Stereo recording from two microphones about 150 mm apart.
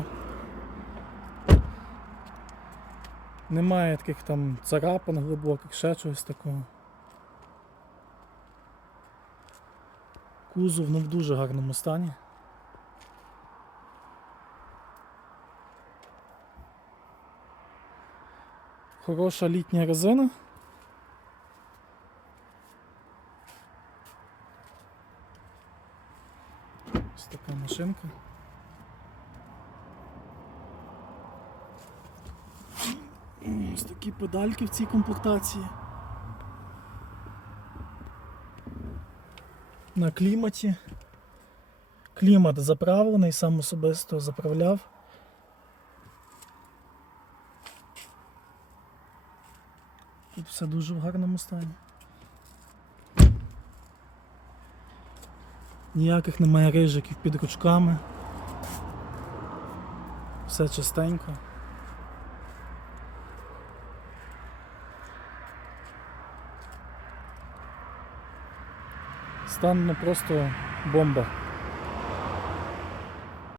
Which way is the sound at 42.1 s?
25° right (ahead or behind).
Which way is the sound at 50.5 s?
15° right (ahead or behind).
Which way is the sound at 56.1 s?
35° right (ahead or behind).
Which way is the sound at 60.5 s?
30° right (ahead or behind).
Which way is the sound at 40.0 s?
30° right (ahead or behind).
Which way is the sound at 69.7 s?
15° right (ahead or behind).